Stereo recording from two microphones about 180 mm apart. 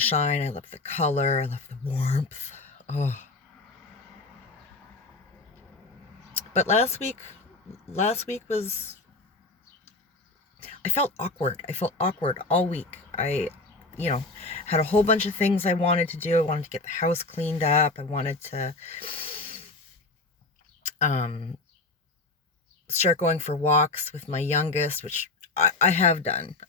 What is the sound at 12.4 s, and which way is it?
Speech, 10° left (ahead or behind).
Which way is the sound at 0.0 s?
35° left (ahead or behind).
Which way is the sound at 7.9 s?
35° left (ahead or behind).